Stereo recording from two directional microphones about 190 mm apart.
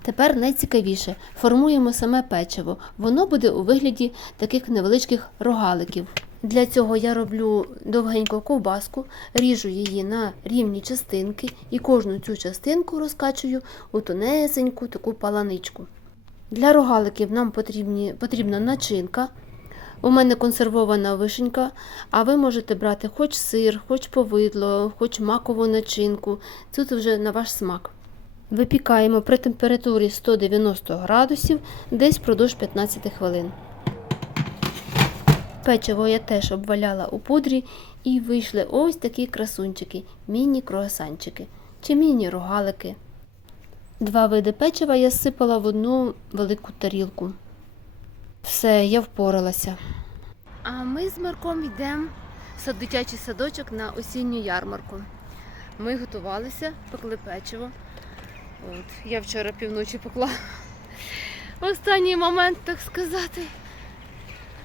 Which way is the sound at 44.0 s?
30° left (ahead or behind).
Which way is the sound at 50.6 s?
15° right (ahead or behind).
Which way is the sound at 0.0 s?
35° left (ahead or behind).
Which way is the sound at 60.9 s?
5° right (ahead or behind).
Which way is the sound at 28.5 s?
40° left (ahead or behind).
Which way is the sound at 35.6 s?
35° left (ahead or behind).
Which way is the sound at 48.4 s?
35° left (ahead or behind).